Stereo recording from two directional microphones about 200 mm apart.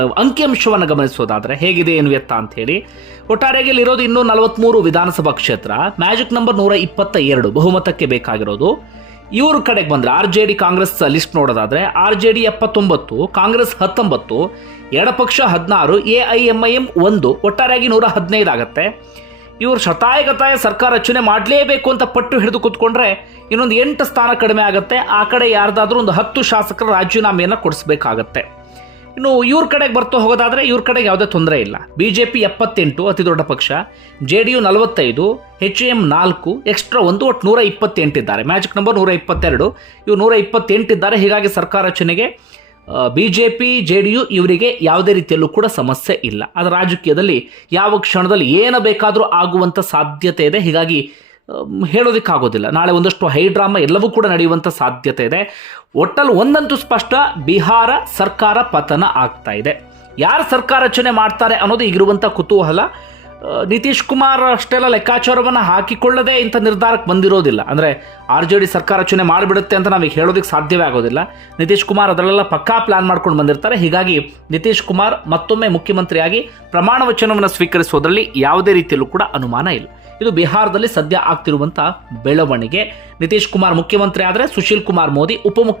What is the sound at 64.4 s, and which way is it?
A man's voice, 15° right (ahead or behind).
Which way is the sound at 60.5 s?
5° right (ahead or behind).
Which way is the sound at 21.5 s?
20° right (ahead or behind).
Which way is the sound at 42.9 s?
25° right (ahead or behind).